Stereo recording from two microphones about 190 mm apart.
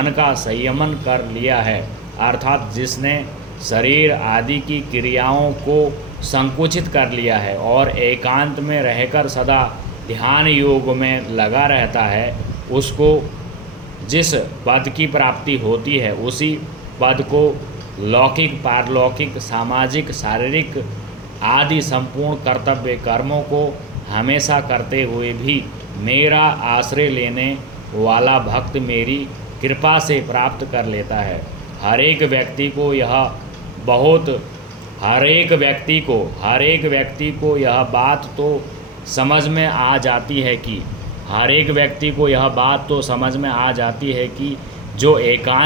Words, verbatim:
मन का संयमन कर लिया है, अर्थात जिसने शरीर आदि की क्रियाओं को संकुचित कर लिया है और एकांत में रहकर सदा ध्यान योग में लगा रहता है, उसको जिस पद की प्राप्ति होती है उसी पद को लौकिक, पारलौकिक, सामाजिक, शारीरिक आदि संपूर्ण कर्तव्य कर्मों को हमेशा करते हुए भी मेरा आश्रय लेने वाला भक्त मेरी कृपा से प्राप्त कर लेता है। हर एक व्यक्ति को यह बहुत हर एक व्यक्ति को हर एक व्यक्ति को यह बात तो समझ में आ जाती है कि हर एक व्यक्ति को यह बात तो समझ में आ जाती है कि जो एकांत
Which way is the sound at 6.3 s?
25° right (ahead or behind).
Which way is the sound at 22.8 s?
30° right (ahead or behind).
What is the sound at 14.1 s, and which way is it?
Speech, 25° right (ahead or behind).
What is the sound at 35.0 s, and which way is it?
Speech, 30° right (ahead or behind).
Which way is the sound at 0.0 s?
30° right (ahead or behind).